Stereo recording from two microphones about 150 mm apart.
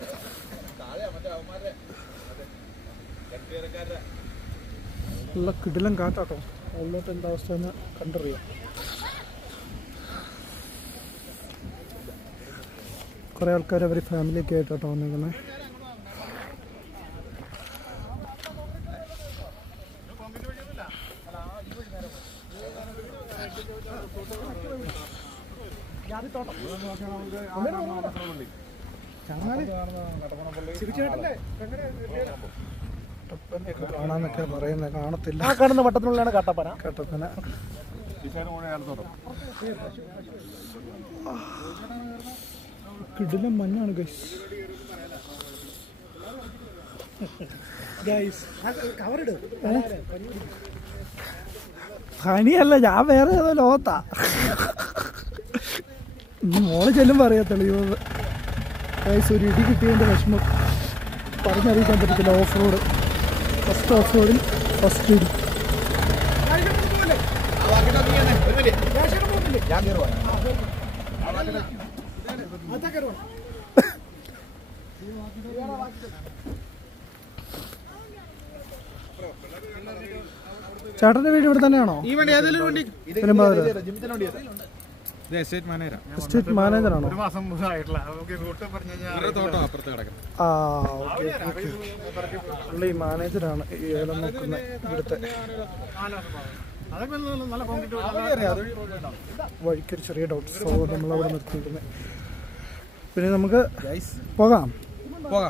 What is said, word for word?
നല്ല കിടിലം കാറ്റാട്ടോ. ഉള്ളോട്ട് എന്താ അവസ്ഥ എന്ന് കണ്ടറിയാം. കുറേ ആൾക്കാർ അവർ ഫാമിലിയൊക്കെ ആയിട്ടോ വന്നിരിക്കുന്നത്. കാണാന്നൊക്കെ പറയുന്നത് കാണത്തില്ല. ആ കാണുന്ന വട്ടത്തിനുള്ളിലാണ് കട്ടപ്പന. കട്ടപ്പന കിടിലം മഞ്ഞാണ് ഗൈസ്. പനിയല്ല, ഞാൻ വേറെ ഏതോ ലോകത്താ. മോള് ചെല്ലുമ്പോൾ അറിയാം തെളിയുന്നത്. ഗൈസ് ഒരു ഇടി കിട്ടിയതിൻ്റെ വിഷമം പറഞ്ഞറിയിക്കാൻ പറ്റത്തില്ല. ഓഫ് റോഡ് ഫസ്റ്റ് ഓഫ് റോഡിൽ ഫസ്റ്റ് ഇടി. ചേട്ടന്റെ വീട് ഇവിടെ തന്നെയാണോ? എസ്റ്റേറ്റ് മാനേജറാണോ? ആ പുള്ളി മാനേജറാണ് ഈ ഏലം നോക്കുന്ന ഇവിടുത്തെ. വഴിക്കൊരു ചെറിയ ഡൗട്ട്, സോ നമ്മളവിടെ നിർത്തിയിരിക്കുന്നത്. പിന്നെ നമുക്ക് പോകാം പോകാം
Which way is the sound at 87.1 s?
5° right (ahead or behind).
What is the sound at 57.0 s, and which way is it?
Speech, 10° left (ahead or behind).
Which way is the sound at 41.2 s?
20° left (ahead or behind).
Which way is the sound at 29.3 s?
90° right.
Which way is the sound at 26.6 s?
45° left (ahead or behind).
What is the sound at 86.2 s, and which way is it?
Speech, 20° left (ahead or behind).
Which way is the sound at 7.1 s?
45° left (ahead or behind).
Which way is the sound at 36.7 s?
10° left (ahead or behind).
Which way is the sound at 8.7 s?
35° left (ahead or behind).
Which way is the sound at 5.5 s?
25° left (ahead or behind).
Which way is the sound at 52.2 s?
20° left (ahead or behind).